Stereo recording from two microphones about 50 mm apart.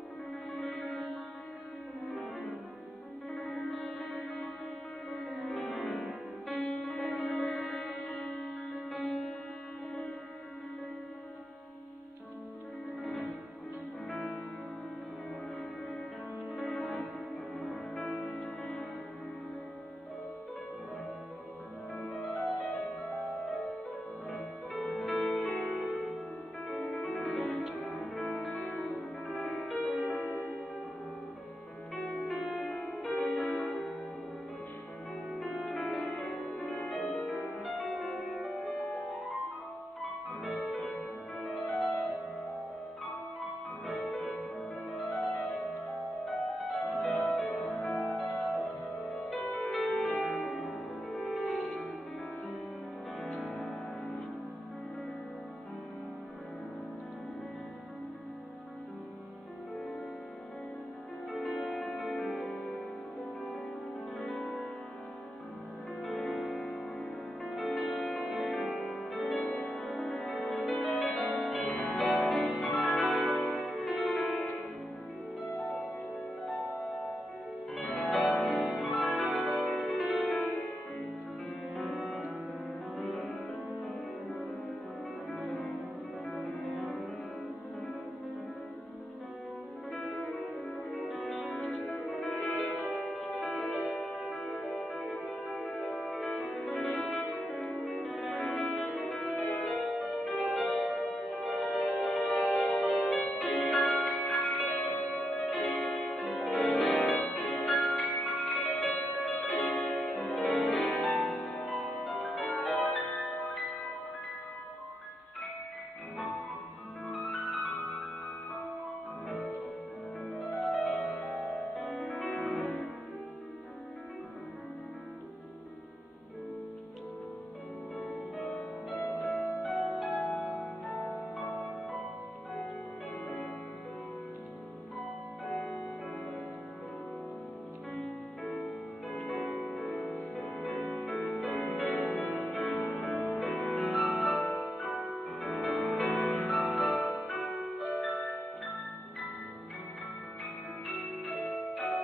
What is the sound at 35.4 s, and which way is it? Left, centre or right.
Music, centre.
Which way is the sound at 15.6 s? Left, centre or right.
Centre.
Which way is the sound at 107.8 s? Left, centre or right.
Centre.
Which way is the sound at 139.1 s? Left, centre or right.
Centre.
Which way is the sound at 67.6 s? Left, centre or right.
Centre.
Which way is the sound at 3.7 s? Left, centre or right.
Centre.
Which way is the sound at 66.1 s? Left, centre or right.
Centre.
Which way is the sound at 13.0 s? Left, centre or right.
Centre.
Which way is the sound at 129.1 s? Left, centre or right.
Centre.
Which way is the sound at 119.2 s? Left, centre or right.
Centre.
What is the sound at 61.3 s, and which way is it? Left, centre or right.
Music, centre.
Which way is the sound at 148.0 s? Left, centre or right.
Centre.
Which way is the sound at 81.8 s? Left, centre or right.
Centre.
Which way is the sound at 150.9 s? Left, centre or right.
Centre.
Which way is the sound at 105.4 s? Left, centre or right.
Centre.